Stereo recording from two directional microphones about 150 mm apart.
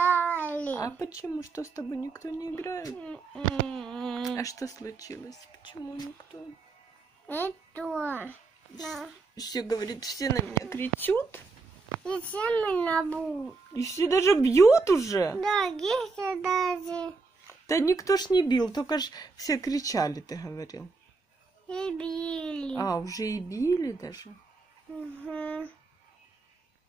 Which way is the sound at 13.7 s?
20° left (ahead or behind).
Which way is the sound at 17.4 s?
20° left (ahead or behind).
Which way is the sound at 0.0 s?
10° left (ahead or behind).